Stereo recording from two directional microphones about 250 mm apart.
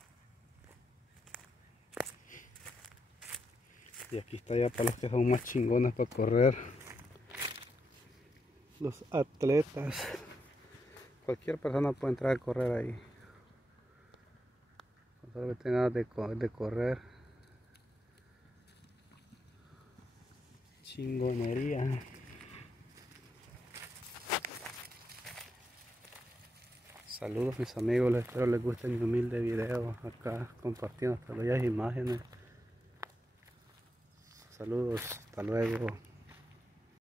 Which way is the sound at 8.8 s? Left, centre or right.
Centre.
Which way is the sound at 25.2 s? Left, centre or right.
Centre.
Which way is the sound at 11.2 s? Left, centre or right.
Centre.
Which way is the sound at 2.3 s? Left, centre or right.
Left.